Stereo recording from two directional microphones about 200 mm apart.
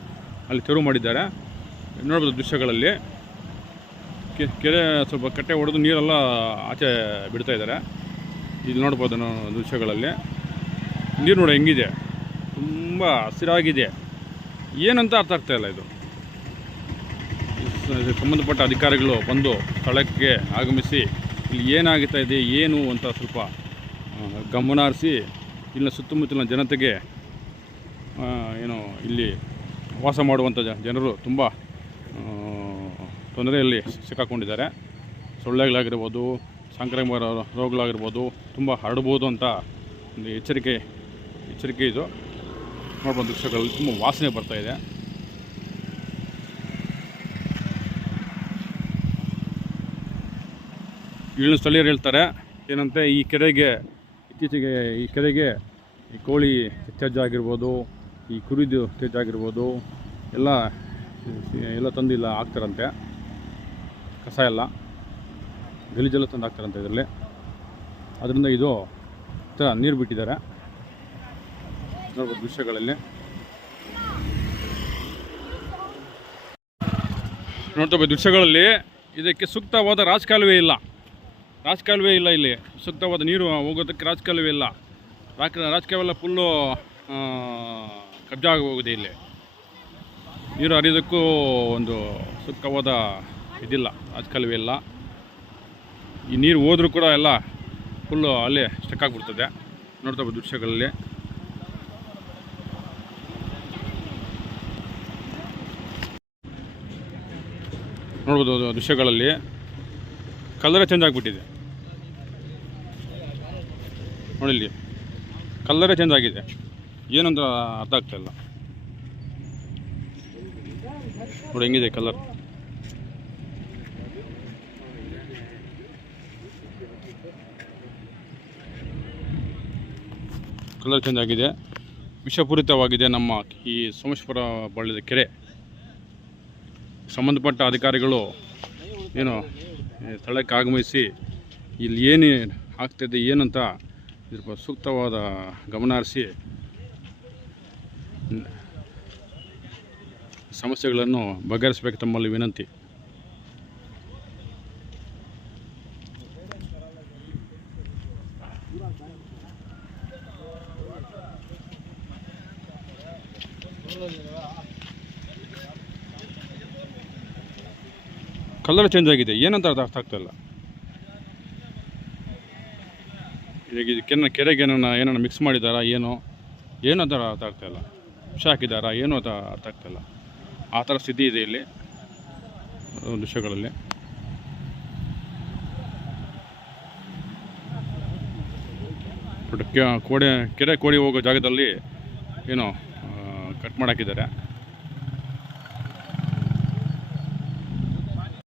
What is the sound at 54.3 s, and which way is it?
Speech, 15° left (ahead or behind).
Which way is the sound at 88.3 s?
Centre (ahead or behind).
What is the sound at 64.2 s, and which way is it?
Speech, 15° left (ahead or behind).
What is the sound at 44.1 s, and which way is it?
Speech, centre (ahead or behind).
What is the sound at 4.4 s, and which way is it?
Speech, 5° left (ahead or behind).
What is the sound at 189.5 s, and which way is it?
Speech, 5° right (ahead or behind).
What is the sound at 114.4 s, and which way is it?
Speech, 5° right (ahead or behind).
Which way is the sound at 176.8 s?
5° right (ahead or behind).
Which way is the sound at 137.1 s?
Centre (ahead or behind).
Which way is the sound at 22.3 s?
Centre (ahead or behind).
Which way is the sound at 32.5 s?
5° left (ahead or behind).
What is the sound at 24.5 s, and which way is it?
Speech, centre (ahead or behind).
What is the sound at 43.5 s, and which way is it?
Speech, 30° right (ahead or behind).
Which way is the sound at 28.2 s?
Centre (ahead or behind).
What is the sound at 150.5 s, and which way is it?
Speech, 5° left (ahead or behind).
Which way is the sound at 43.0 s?
10° right (ahead or behind).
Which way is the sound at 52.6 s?
15° left (ahead or behind).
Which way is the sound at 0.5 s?
10° left (ahead or behind).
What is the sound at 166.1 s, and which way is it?
Vehicle, 55° right (ahead or behind).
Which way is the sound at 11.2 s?
5° left (ahead or behind).